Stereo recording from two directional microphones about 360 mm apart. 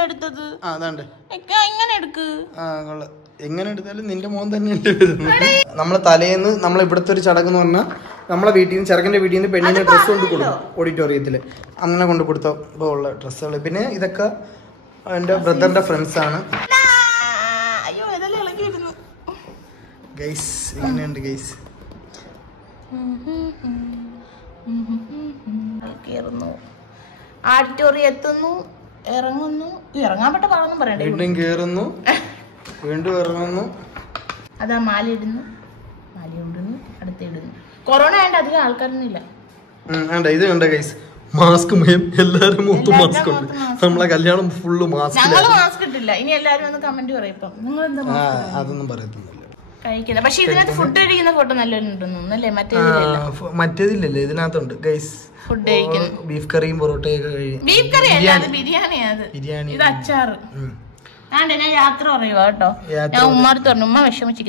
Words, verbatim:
എടുത്തത് എങ്ങനെ എടുത്താലും നിന്റെ മോൻ തന്നെ നമ്മളെ തലേന്ന് നമ്മളെ ഇവിടുത്തെ ഒരു ചടങ്ങ് എന്ന് പറഞ്ഞാൽ നമ്മളെ വീട്ടിൽ നിന്ന് ചെറുക്കൻ്റെ വീട്ടിൽ നിന്ന് പെണ്ണിന്റെ ഡ്രസ്സ് കൊണ്ട് കൊടുക്കും ഓഡിറ്റോറിയത്തിൽ അങ്ങനെ കൊണ്ട് കൊടുത്തപ്പോൾ ഉള്ള ഡ്രസ്സുകൾ. പിന്നെ ഇതൊക്കെ എൻ്റെ ബ്രദറിന്റെ ഫ്രണ്ട്സ് ആണ്. ഗൈസ് ഇങ്ങനെയുണ്ട് ഗൈസ്. ഓഡിറ്റോറിയം എത്തുന്നു, ഇറങ്ങുന്നു, ഇറങ്ങാൻ പറ്റ പറഞ്ഞു പറയണ്ടേ, വീണ്ടും കേറുന്നു, വീണ്ടും ഇറങ്ങുന്നു, അതാ മാല ഇടുന്നു, മാല ഇടുന്നു, അടുത്തിടുന്നു. കൊറോണ ആയതുകൊണ്ട് അധികം ആൾക്കാരൊന്നും ഇല്ല. ഇത് കണ്ട ഗൈസ്, മാസ്ക് മയം എല്ലാരും മൊത്തം മാസ്ക് ഉണ്ട്. നമ്മളെ കല്യാണം ഫുള്ള് മാസ്ക്. ഞങ്ങള് മാസ്ക് ഇട്ടില്ല. ഇനി എല്ലാരും ഒന്ന് കമന്റ് പറയും നിങ്ങൾ എന്താ അതൊന്നും പറയത്തൊന്നുമില്ല. കഴിക്കുന്നത് പക്ഷെ ഇതിനകത്ത് ഫുഡ് കഴിക്കുന്ന ഫോട്ടോ നല്ലല്ലേ? മറ്റേതില്ലല്ലേ? ഇതിനകത്തുണ്ട് ഗൈസ് ഫുഡ് കഴിക്കുന്നു. ബീഫ് കറിയും പൊറോട്ടയൊക്കെ ബീഫ് കറി അല്ല, അത് ബിരിയാണിയാ. അത് ബിരിയാണി, ഇത് അച്ചാറ്. ഞാൻ യാത്ര പറയുക കേട്ടോ. ഞാൻ ഉമ്മാടുത്ത് പറഞ്ഞു, ഉമ്മ വിഷമിച്ചിരിക്കുന്നു.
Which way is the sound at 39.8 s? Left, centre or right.
Centre.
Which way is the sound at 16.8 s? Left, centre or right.
Left.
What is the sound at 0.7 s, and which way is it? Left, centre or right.
Speech, centre.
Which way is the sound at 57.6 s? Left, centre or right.
Left.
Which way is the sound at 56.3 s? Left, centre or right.
Centre.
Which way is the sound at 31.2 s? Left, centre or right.
Centre.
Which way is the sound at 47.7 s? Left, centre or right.
Centre.